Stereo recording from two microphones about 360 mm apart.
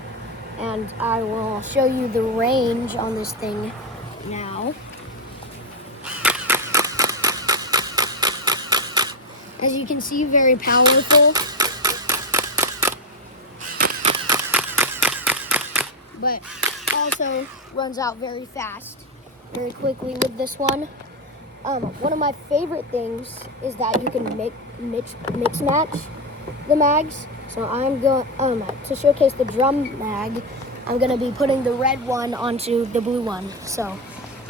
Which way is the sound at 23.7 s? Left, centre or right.
Centre.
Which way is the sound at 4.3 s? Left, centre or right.
Centre.